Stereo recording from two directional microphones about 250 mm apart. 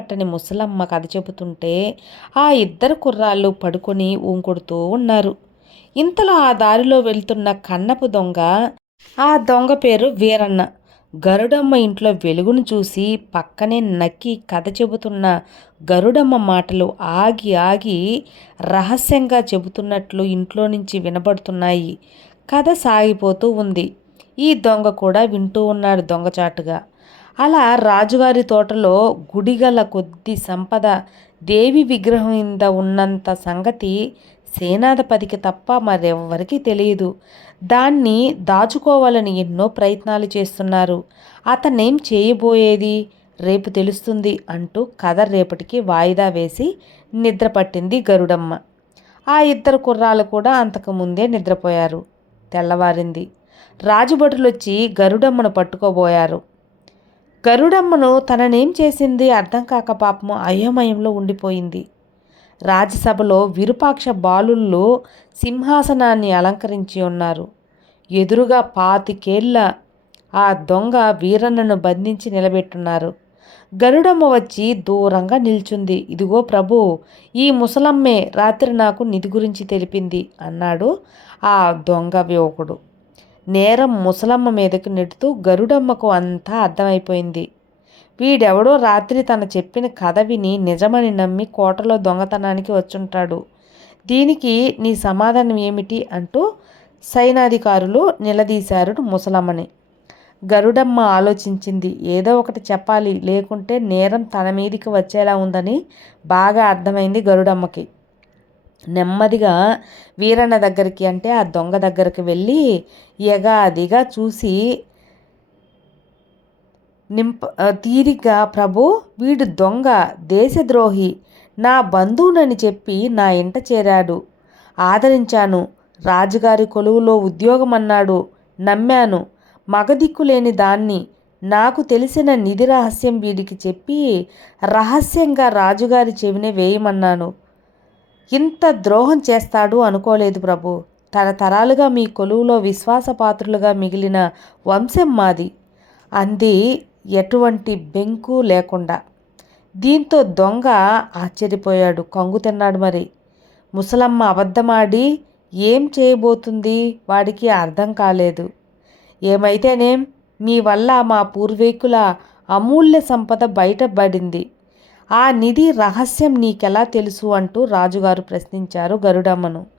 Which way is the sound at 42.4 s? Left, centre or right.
Centre.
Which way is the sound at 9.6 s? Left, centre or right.
Left.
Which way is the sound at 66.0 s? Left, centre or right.
Centre.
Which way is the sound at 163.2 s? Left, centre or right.
Centre.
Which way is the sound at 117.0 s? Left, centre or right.
Centre.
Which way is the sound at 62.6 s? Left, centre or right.
Centre.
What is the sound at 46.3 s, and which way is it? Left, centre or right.
A woman's voice, centre.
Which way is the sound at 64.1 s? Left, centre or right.
Left.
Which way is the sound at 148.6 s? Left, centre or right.
Centre.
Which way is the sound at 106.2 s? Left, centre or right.
Centre.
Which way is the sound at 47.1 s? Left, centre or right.
Centre.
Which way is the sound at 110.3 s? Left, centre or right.
Centre.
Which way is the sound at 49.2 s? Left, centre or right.
Centre.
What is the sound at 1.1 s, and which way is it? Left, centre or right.
Speech, centre.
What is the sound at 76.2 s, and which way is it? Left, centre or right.
Speech, centre.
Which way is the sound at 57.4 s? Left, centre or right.
Centre.